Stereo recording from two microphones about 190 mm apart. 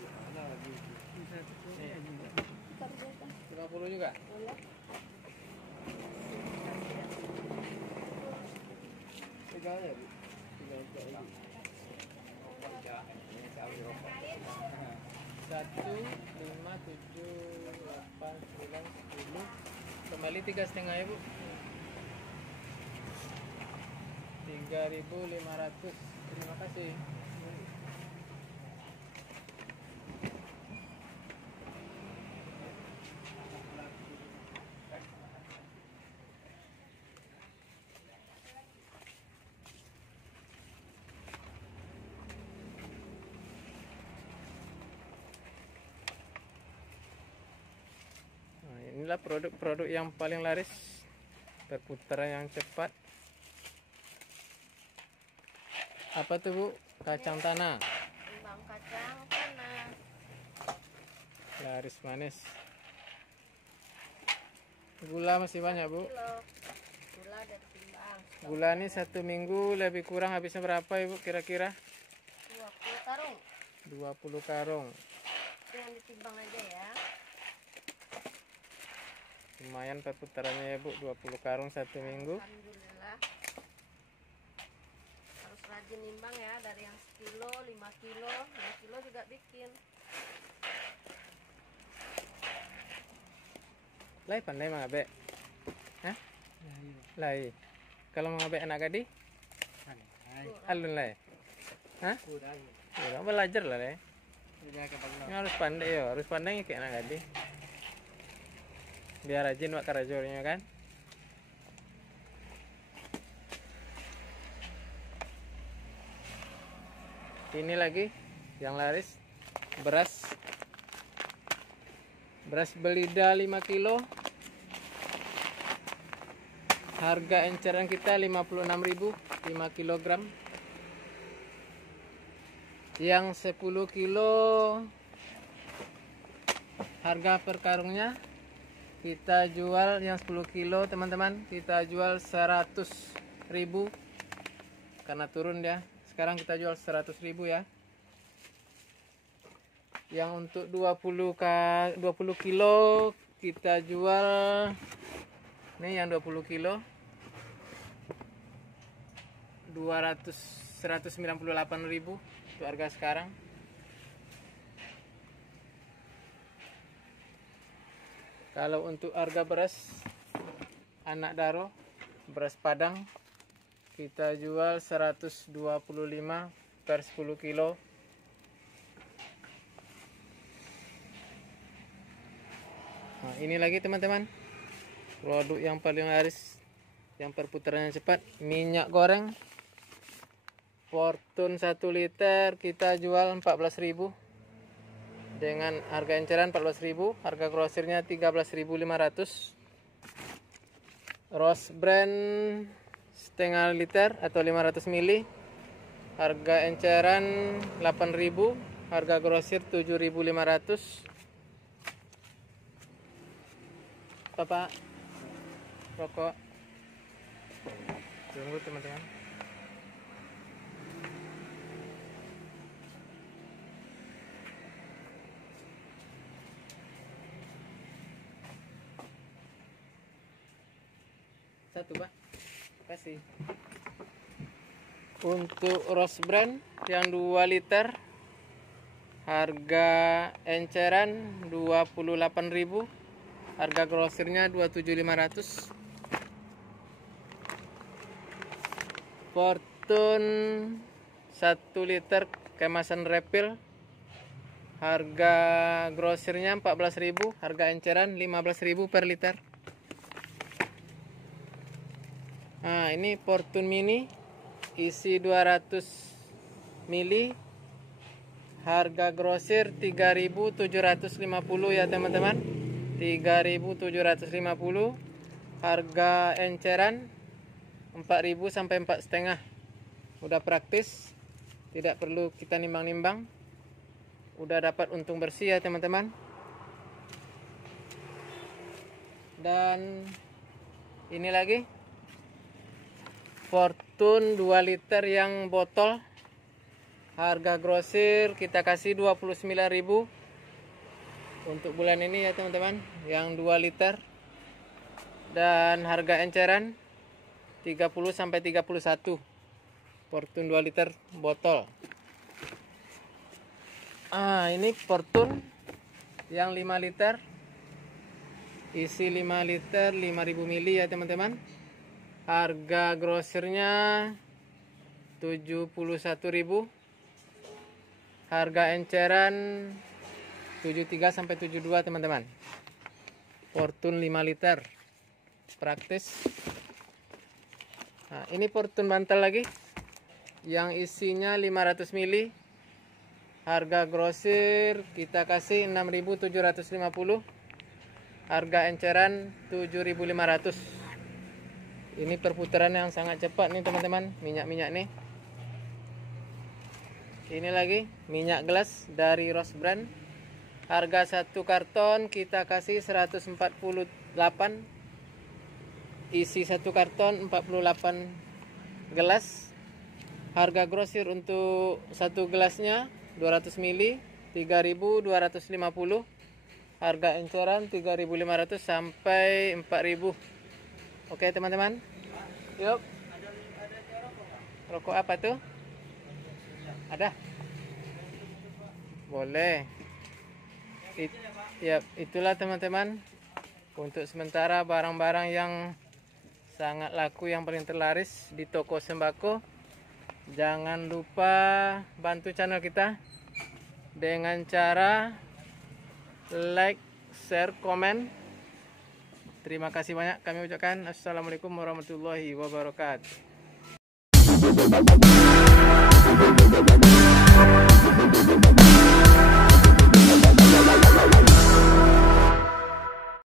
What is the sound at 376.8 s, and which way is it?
Speech, 10° right (ahead or behind).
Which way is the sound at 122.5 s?
20° right (ahead or behind).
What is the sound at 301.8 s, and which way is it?
Speech, 30° right (ahead or behind).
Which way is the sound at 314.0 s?
15° right (ahead or behind).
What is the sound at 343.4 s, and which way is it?
A man's voice, 10° right (ahead or behind).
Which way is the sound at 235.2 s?
20° right (ahead or behind).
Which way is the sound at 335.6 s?
55° right (ahead or behind).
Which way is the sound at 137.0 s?
40° right (ahead or behind).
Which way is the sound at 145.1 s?
25° right (ahead or behind).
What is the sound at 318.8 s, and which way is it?
Speech, 30° right (ahead or behind).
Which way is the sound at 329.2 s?
5° right (ahead or behind).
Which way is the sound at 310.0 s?
45° right (ahead or behind).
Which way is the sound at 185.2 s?
55° right (ahead or behind).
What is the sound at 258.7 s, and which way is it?
Speech, 55° right (ahead or behind).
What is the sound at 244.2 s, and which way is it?
Speech, 50° right (ahead or behind).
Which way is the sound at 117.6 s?
10° right (ahead or behind).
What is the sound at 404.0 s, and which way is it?
Speech, 5° right (ahead or behind).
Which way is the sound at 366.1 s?
30° right (ahead or behind).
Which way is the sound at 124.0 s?
20° right (ahead or behind).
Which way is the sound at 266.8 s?
10° right (ahead or behind).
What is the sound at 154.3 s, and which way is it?
Speech, 5° right (ahead or behind).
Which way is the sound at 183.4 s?
45° right (ahead or behind).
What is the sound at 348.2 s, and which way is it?
A man's voice, 10° right (ahead or behind).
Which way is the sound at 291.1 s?
10° right (ahead or behind).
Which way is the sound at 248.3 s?
Centre (ahead or behind).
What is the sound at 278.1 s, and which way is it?
Speech, centre (ahead or behind).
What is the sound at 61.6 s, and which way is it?
Speech, 40° left (ahead or behind).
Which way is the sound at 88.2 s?
15° left (ahead or behind).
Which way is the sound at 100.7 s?
10° left (ahead or behind).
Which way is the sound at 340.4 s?
20° right (ahead or behind).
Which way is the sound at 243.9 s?
25° right (ahead or behind).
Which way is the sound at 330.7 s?
25° right (ahead or behind).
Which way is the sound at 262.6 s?
45° right (ahead or behind).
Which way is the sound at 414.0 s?
Centre (ahead or behind).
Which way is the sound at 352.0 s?
25° right (ahead or behind).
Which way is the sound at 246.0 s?
15° left (ahead or behind).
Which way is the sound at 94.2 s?
10° left (ahead or behind).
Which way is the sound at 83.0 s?
20° left (ahead or behind).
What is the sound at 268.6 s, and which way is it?
Speech, 15° right (ahead or behind).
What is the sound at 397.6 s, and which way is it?
Speech, 15° right (ahead or behind).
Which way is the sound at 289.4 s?
30° right (ahead or behind).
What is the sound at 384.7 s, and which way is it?
Speech, 10° right (ahead or behind).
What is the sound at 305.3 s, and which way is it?
Speech, 5° right (ahead or behind).